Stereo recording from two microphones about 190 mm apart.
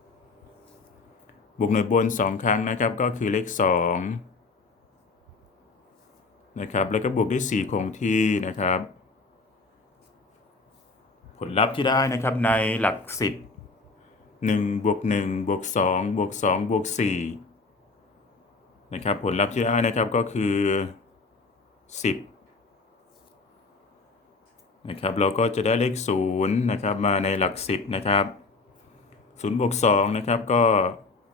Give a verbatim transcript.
บวกหน่วยบนสองครั้งนะครับก็คือเลขสองนะครับแล้วก็บวกด้วยสี่คงที่นะครับผลลัพธ์ที่ได้นะครับในหลักสิบหนึ่งบวกหนึ่งบวกสองบวกสองบวกสี่นะครับผลลัพธ์ที่ได้นะครับก็คือสิบนะครับเราก็จะได้เลขศูนย์นะครับมาในหลักสิบนะครับศูนย์บวกสองนะครับก็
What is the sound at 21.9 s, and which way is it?
Speech, 35° left (ahead or behind).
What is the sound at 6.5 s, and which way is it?
Speech, 40° left (ahead or behind).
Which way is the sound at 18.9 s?
35° left (ahead or behind).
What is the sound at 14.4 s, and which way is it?
Speech, 40° left (ahead or behind).